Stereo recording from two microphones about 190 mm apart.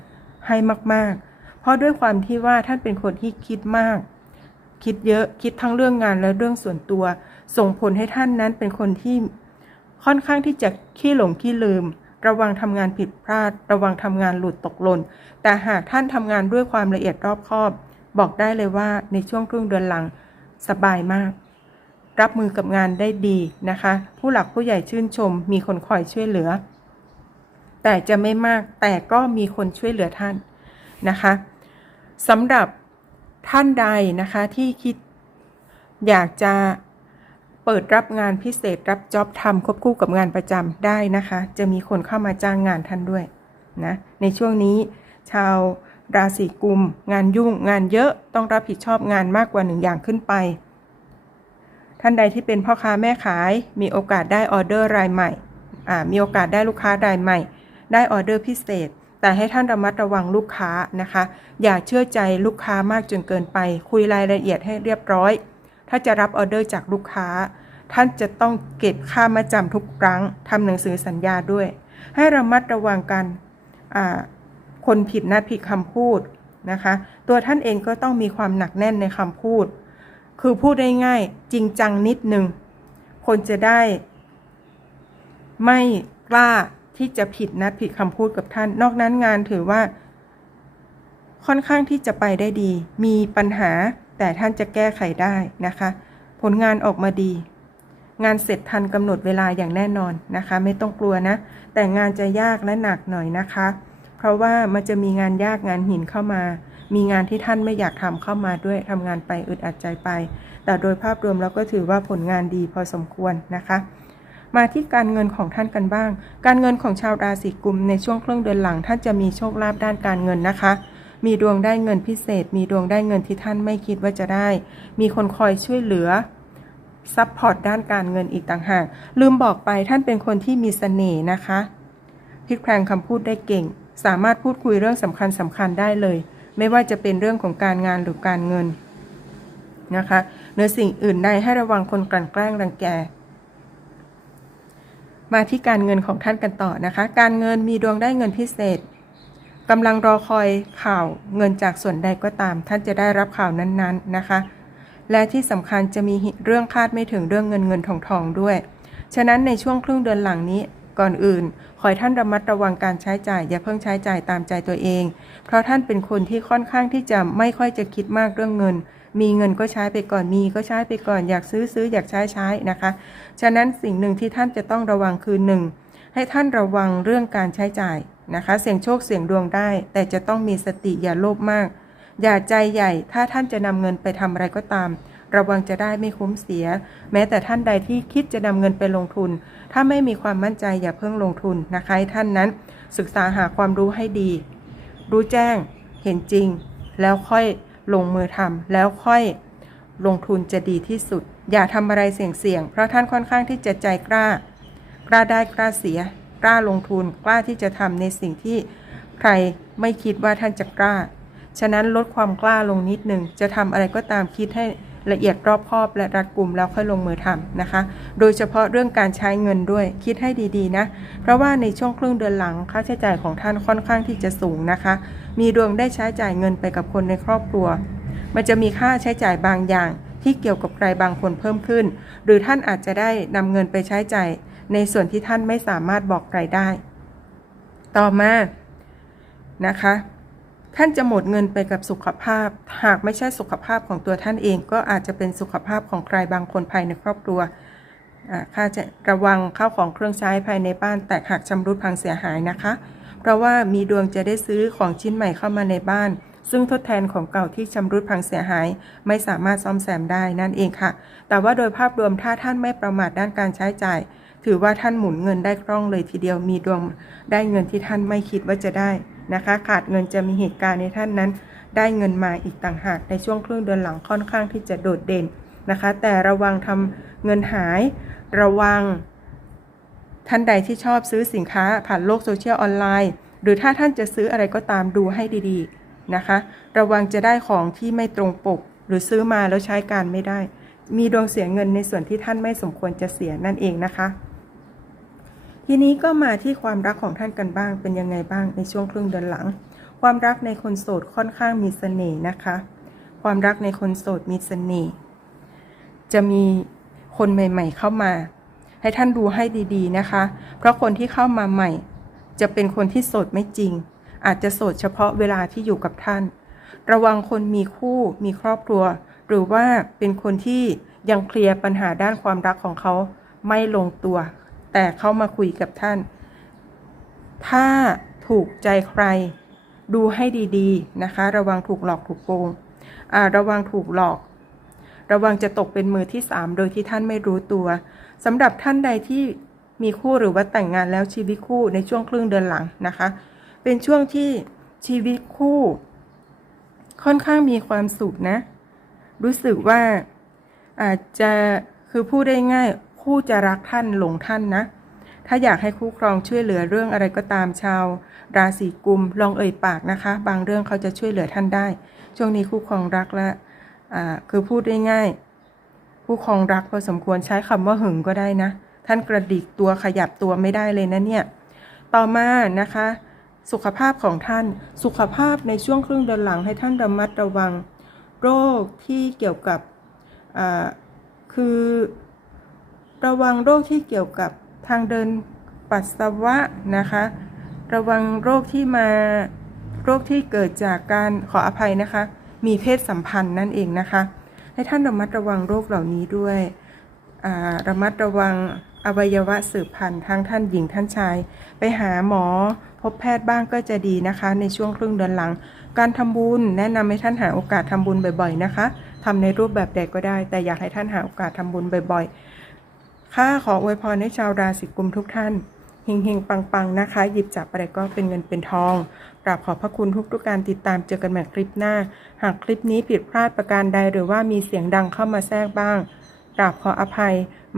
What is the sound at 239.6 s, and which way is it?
A woman's voice, centre (ahead or behind).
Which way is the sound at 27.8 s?
5° left (ahead or behind).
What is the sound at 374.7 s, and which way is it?
A woman's voice, 25° left (ahead or behind).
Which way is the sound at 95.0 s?
Centre (ahead or behind).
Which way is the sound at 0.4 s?
10° left (ahead or behind).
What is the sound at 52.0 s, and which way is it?
A woman's voice, 10° left (ahead or behind).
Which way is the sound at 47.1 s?
Centre (ahead or behind).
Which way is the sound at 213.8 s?
Centre (ahead or behind).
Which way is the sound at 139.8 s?
5° left (ahead or behind).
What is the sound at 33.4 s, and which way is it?
A woman's voice, 10° right (ahead or behind).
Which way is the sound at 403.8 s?
Centre (ahead or behind).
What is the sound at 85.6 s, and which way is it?
Speech, 10° left (ahead or behind).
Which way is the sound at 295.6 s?
15° left (ahead or behind).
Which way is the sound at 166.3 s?
5° left (ahead or behind).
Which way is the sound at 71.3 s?
5° left (ahead or behind).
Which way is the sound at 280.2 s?
Centre (ahead or behind).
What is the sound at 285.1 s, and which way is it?
A woman's voice, 5° left (ahead or behind).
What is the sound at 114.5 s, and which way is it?
A woman's voice, 10° right (ahead or behind).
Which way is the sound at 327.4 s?
Centre (ahead or behind).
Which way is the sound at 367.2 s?
5° left (ahead or behind).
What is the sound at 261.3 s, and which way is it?
A woman's voice, 10° left (ahead or behind).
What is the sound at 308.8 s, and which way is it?
A woman's voice, centre (ahead or behind).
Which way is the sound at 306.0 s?
5° right (ahead or behind).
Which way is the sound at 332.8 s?
Centre (ahead or behind).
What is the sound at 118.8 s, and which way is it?
A woman's voice, centre (ahead or behind).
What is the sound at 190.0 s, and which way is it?
A woman's voice, centre (ahead or behind).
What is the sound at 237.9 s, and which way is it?
A woman's voice, 5° right (ahead or behind).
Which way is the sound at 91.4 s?
Centre (ahead or behind).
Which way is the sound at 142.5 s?
10° left (ahead or behind).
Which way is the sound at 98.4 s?
5° left (ahead or behind).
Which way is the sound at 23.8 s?
5° left (ahead or behind).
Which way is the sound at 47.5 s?
Centre (ahead or behind).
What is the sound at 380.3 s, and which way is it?
A woman's voice, 25° left (ahead or behind).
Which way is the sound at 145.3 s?
5° right (ahead or behind).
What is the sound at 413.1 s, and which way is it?
A woman's voice, centre (ahead or behind).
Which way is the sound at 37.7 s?
5° left (ahead or behind).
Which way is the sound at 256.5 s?
10° left (ahead or behind).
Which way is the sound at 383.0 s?
25° left (ahead or behind).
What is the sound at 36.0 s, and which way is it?
A woman's voice, centre (ahead or behind).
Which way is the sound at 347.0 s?
5° right (ahead or behind).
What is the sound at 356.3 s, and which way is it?
A woman's voice, centre (ahead or behind).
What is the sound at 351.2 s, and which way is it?
Speech, 5° left (ahead or behind).